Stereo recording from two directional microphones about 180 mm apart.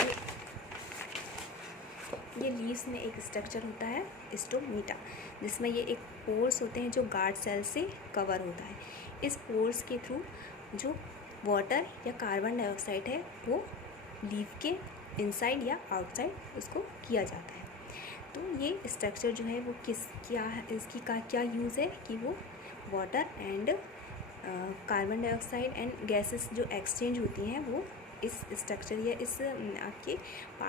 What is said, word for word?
ये लीव्स में एक स्ट्रक्चर होता है स्टोमेटा, जिसमें ये एक पोर्स होते हैं जो गार्ड सेल से कवर होता है। इस पोर्स के थ्रू जो वाटर या कार्बन डाइऑक्साइड है वो लीव के इनसाइड या आउटसाइड उसको किया जाता है। तो ये स्ट्रक्चर जो है वो किस क्या है, इसकी का क्या यूज़ है कि वो water and carbon dioxide and gases जो एक्सचेंज होती हैं वो इस स्ट्रक्चर या इस आपके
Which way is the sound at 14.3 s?
55° left (ahead or behind).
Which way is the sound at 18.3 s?
55° left (ahead or behind).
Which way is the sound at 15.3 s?
55° left (ahead or behind).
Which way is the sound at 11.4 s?
55° left (ahead or behind).